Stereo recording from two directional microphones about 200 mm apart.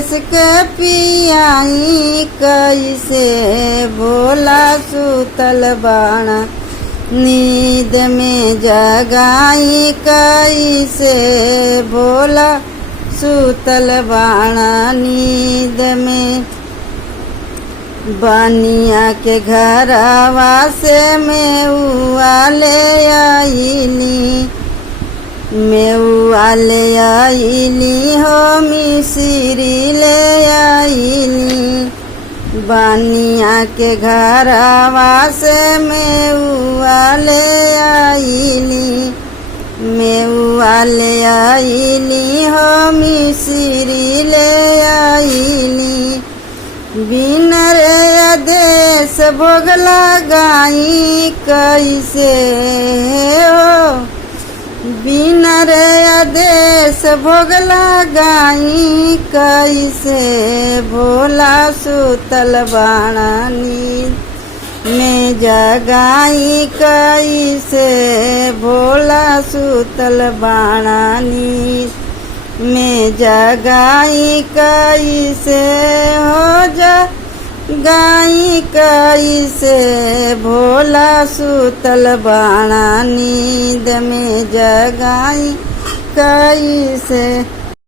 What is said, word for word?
के पियाई कैसे भोला सुतल बाणा, नींद में जगाई कैसे भोला सुतल बाणा, नींद में बनिया के घरवा से मेउआ ले आईली, मेउआ ले आईली हो मिसरी ले आईली, बनिया के घरवा से मेउआ ले आईली, मेउआ ले आईली हो मिसरी ले आईली, बिना रे आदेश भोग लगाई कैसे हो, बिना रे आदेश भोग लगाई कैसे भोला सुतल बाणा, नींद में जगाई कैसे भोला सुतल बाणा, नींद में जगाई कैसे हो जगाई कैसे भोला सुतल बाणा, नींद में जगाई कैसे।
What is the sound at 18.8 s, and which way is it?
Music, 20° left (ahead or behind).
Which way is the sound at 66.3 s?
40° left (ahead or behind).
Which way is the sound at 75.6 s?
20° left (ahead or behind).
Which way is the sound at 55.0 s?
20° left (ahead or behind).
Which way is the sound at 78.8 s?
15° left (ahead or behind).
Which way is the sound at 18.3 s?
15° left (ahead or behind).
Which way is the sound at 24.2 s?
20° left (ahead or behind).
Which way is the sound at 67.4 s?
20° left (ahead or behind).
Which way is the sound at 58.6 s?
40° left (ahead or behind).